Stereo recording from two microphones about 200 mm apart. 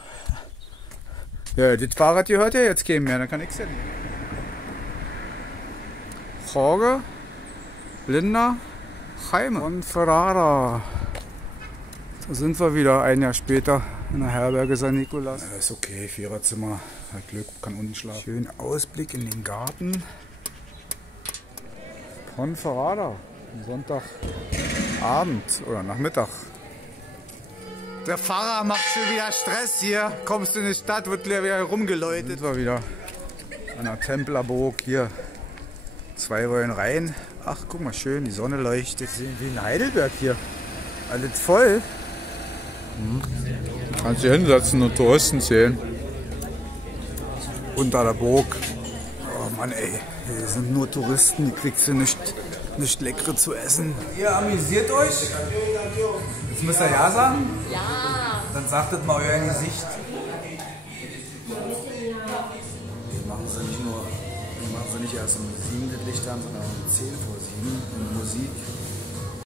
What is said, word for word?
Ja, dit Fahrrad gehört ja jetzt keinem mehr, da kann ich ja nicht. Jorge, Linda, Jaime und Ferrara. Da sind wir wieder ein Jahr später in der Herberge San Nicolas. Ja, ist okay, Viererzimmer, hat Glück, kann unten schlafen. Schön Ausblick in den Garten. Ponferrada, Sonntagabend oder Nachmittag. Der Fahrer macht schon wieder Stress hier. Kommst du in die Stadt, wird wieder rumgeläutet. Sind wir wieder an der Templerburg hier. Zwei wollen rein. Ach, guck mal, schön, die Sonne leuchtet. Wie in Heidelberg hier. Alles voll. Hm. Kannst du hinsetzen und Touristen zählen. Unter der Burg. Oh Mann, ey. Hier sind nur Touristen, die kriegst du nicht, nicht Leckere zu essen. Ihr amüsiert euch? Jetzt müsst ihr ja sagen? Ja. Dann sagt das mal euer Gesicht. Wir machen es ja nicht nur, wir machen es ja nicht erst um sieben das Licht an, sondern um zehn vor sieben und Musik.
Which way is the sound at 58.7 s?
10° right (ahead or behind).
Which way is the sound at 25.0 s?
15° left (ahead or behind).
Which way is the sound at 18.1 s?
10° left (ahead or behind).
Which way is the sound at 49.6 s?
Centre (ahead or behind).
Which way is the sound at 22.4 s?
15° left (ahead or behind).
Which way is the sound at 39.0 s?
15° left (ahead or behind).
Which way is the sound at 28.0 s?
5° left (ahead or behind).